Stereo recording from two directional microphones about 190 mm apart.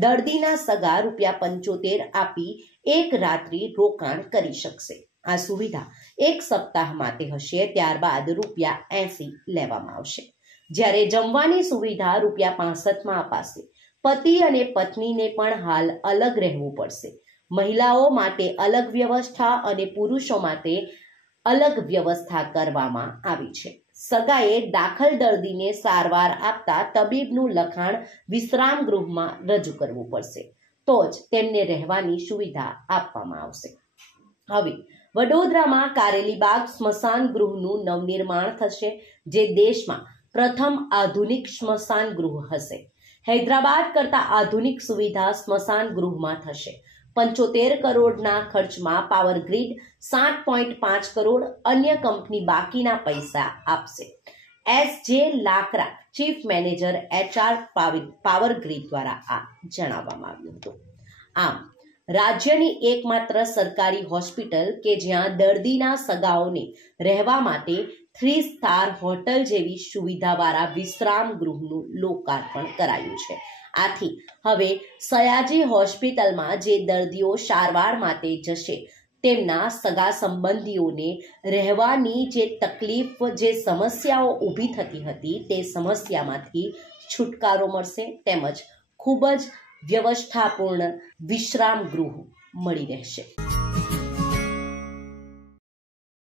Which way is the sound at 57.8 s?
25° right (ahead or behind).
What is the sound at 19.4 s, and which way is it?
A woman's voice, 25° right (ahead or behind).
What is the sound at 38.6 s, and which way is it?
Speech, 25° right (ahead or behind).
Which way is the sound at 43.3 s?
25° right (ahead or behind).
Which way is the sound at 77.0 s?
20° right (ahead or behind).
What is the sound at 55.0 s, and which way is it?
Speech, 25° right (ahead or behind).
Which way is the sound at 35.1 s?
25° right (ahead or behind).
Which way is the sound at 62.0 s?
25° right (ahead or behind).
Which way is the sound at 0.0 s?
25° right (ahead or behind).